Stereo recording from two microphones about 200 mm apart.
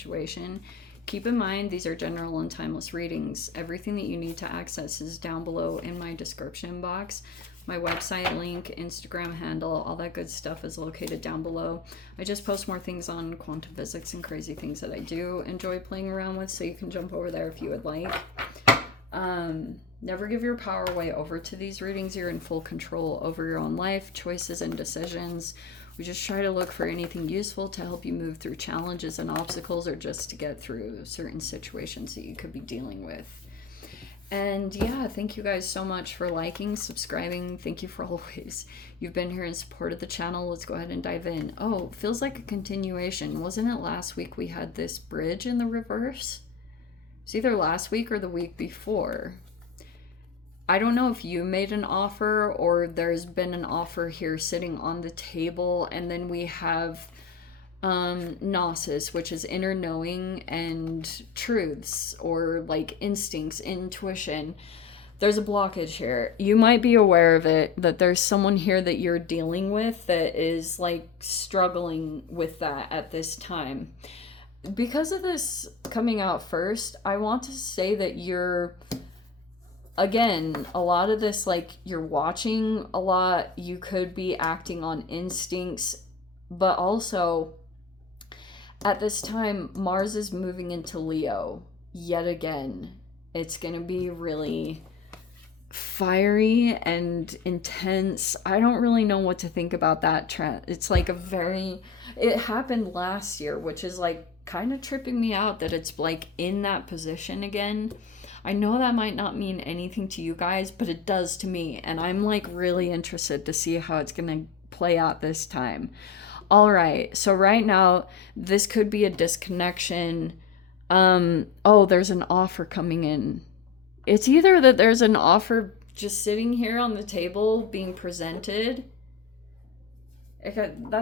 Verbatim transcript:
situation. Keep in mind, these are general and timeless readings. Everything that you need to access is down below in my description box. My website link, Instagram handle, all that good stuff is located down below. I just post more things on quantum physics and crazy things that I do enjoy playing around with, so you can jump over there if you would like. Um, never give your power away over to these readings. You're in full control over your own life, choices, and decisions. We just try to look for anything useful to help you move through challenges and obstacles, or just to get through certain situations that you could be dealing with. And yeah, thank you guys so much for liking, subscribing. Thank you for always. You've been here in support of the channel. Let's go ahead and dive in. Oh, feels like a continuation. Wasn't it last week we had this bridge in the reverse? It's either last week or the week before. I don't know if you made an offer or there's been an offer here sitting on the table, and then we have um gnosis, which is inner knowing and truths, or like instincts, intuition. There's a blockage here. You might be aware of it, that there's someone here that you're dealing with that is like struggling with that at this time. Because of this coming out first, I want to say that you're, again, a lot of this, like, you're watching a lot, you could be acting on instincts, but also at this time, Mars is moving into Leo yet again. It's going to be really fiery and intense. I don't really know what to think about that trend. It's like a very, it happened last year, which is like kind of tripping me out that it's like in that position again. I know that might not mean anything to you guys, but it does to me. And I'm like really interested to see how it's going to play out this time. All right, so right now, this could be a disconnection. Um, oh, there's an offer coming in. It's either that there's an offer just sitting here on the table being presented. That's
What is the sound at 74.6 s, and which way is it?
Speech, 20° left (ahead or behind).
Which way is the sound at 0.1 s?
55° left (ahead or behind).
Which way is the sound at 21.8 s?
55° left (ahead or behind).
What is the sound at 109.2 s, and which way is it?
Speech, 35° left (ahead or behind).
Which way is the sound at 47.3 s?
50° left (ahead or behind).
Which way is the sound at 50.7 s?
50° left (ahead or behind).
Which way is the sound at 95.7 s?
50° left (ahead or behind).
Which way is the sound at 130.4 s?
50° left (ahead or behind).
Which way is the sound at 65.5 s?
25° left (ahead or behind).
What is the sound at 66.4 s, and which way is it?
Speech, 55° left (ahead or behind).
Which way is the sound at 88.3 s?
20° left (ahead or behind).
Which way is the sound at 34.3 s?
50° left (ahead or behind).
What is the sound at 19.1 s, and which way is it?
Speech, 55° left (ahead or behind).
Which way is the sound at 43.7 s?
50° left (ahead or behind).